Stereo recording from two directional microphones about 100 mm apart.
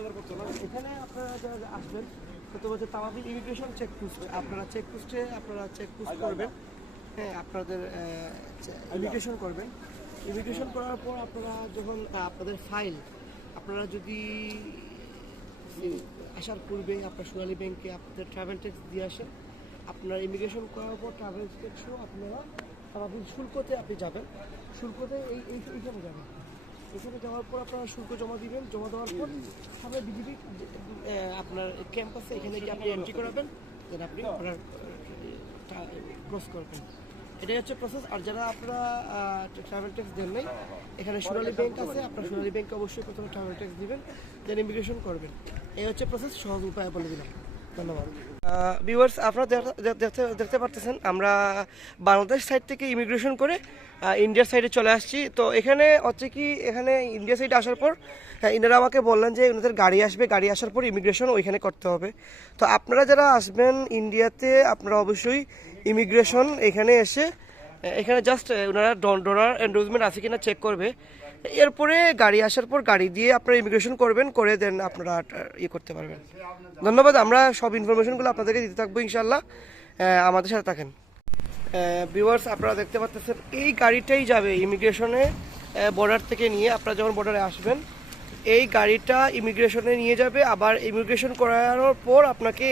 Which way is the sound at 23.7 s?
50° left (ahead or behind).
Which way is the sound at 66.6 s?
25° left (ahead or behind).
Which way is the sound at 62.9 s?
30° left (ahead or behind).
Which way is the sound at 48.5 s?
5° left (ahead or behind).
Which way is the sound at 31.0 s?
60° left (ahead or behind).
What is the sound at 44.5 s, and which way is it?
Speech, 45° left (ahead or behind).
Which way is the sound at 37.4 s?
60° left (ahead or behind).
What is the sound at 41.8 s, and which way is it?
Speech, 55° left (ahead or behind).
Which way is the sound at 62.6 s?
20° left (ahead or behind).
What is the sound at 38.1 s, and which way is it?
Speech, 50° left (ahead or behind).